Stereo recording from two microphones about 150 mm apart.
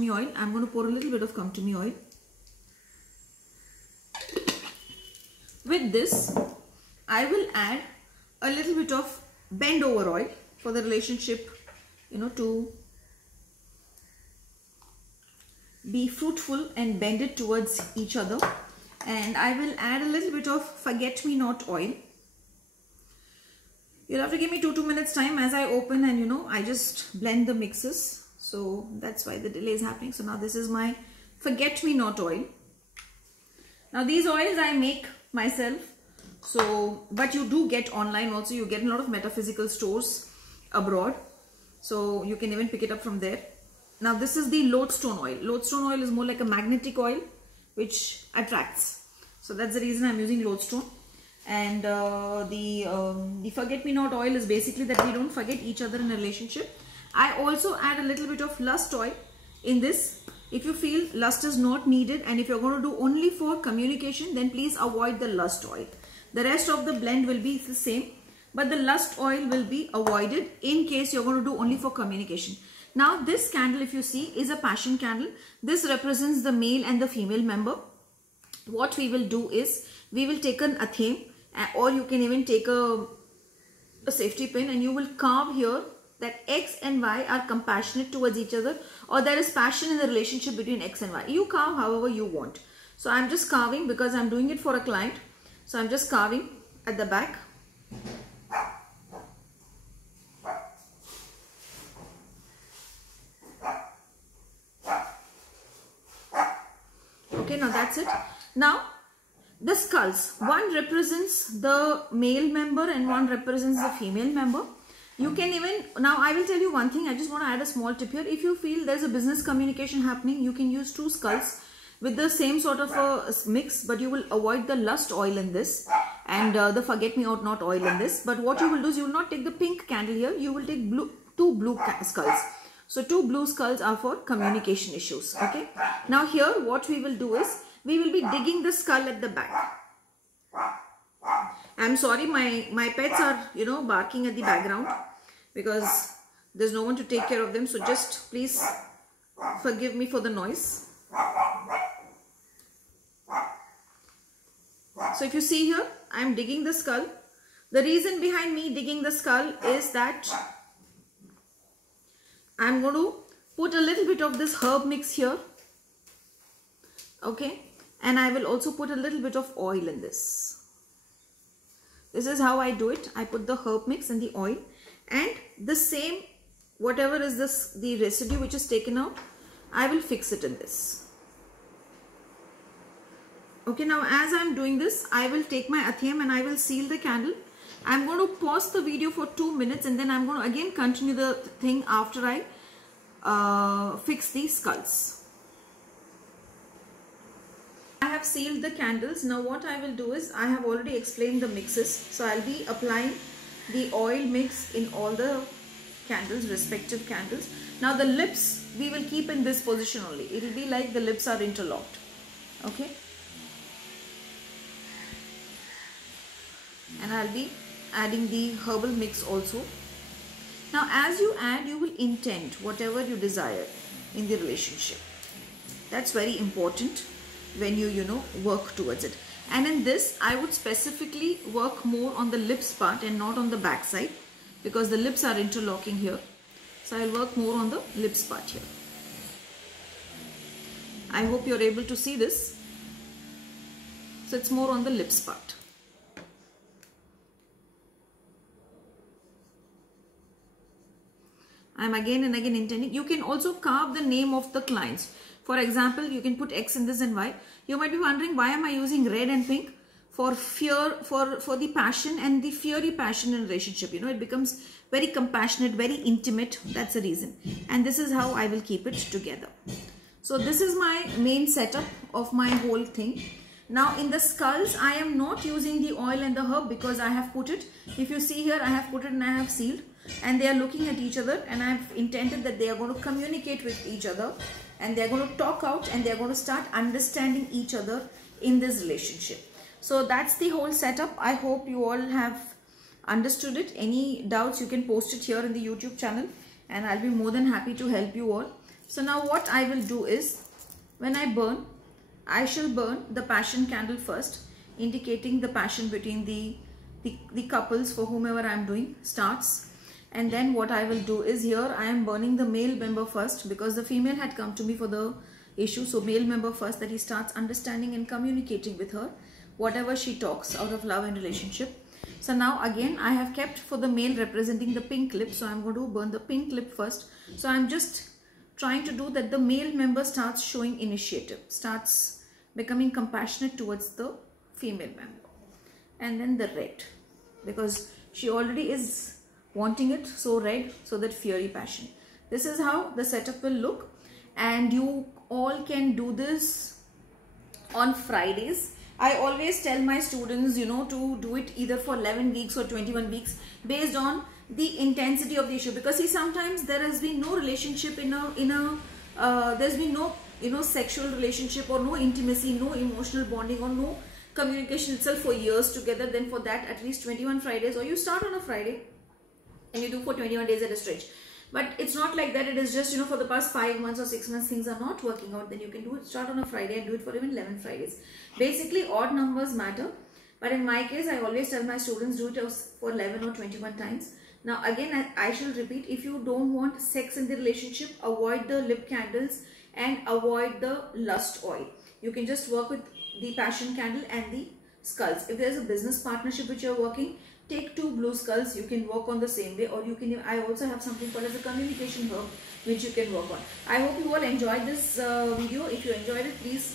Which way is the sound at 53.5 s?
5° right (ahead or behind).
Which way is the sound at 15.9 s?
5° right (ahead or behind).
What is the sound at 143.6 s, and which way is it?
A woman's voice, 5° right (ahead or behind).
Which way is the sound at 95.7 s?
5° right (ahead or behind).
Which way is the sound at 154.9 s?
5° right (ahead or behind).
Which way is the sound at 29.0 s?
20° right (ahead or behind).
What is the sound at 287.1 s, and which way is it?
A woman's voice, 10° right (ahead or behind).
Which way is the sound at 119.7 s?
10° right (ahead or behind).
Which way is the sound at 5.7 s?
15° right (ahead or behind).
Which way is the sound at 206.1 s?
5° right (ahead or behind).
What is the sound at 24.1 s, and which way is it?
A woman's voice, 15° right (ahead or behind).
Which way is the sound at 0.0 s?
20° right (ahead or behind).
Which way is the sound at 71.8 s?
20° right (ahead or behind).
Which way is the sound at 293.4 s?
5° right (ahead or behind).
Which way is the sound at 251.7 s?
5° right (ahead or behind).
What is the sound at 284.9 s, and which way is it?
A woman's voice, 20° right (ahead or behind).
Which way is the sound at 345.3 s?
10° right (ahead or behind).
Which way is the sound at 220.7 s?
5° right (ahead or behind).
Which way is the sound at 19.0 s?
20° right (ahead or behind).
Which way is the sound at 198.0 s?
5° right (ahead or behind).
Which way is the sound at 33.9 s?
10° right (ahead or behind).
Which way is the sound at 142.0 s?
5° right (ahead or behind).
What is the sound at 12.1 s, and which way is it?
Speech, 15° right (ahead or behind).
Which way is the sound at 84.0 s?
5° right (ahead or behind).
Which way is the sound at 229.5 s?
5° right (ahead or behind).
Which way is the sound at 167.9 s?
5° right (ahead or behind).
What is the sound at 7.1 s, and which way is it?
A woman's voice, 20° right (ahead or behind).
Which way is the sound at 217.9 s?
10° right (ahead or behind).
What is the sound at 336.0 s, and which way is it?
A woman's voice, 10° right (ahead or behind).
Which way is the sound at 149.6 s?
5° right (ahead or behind).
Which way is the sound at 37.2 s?
10° right (ahead or behind).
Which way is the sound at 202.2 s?
5° right (ahead or behind).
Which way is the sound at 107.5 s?
10° right (ahead or behind).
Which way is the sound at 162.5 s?
5° right (ahead or behind).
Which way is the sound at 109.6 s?
5° right (ahead or behind).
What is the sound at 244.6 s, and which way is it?
A woman's voice, 5° right (ahead or behind).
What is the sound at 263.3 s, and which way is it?
A woman's voice, 10° right (ahead or behind).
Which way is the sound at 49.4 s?
10° right (ahead or behind).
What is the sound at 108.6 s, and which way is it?
Speech, 20° right (ahead or behind).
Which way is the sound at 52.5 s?
5° right (ahead or behind).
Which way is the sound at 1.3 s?
45° right (ahead or behind).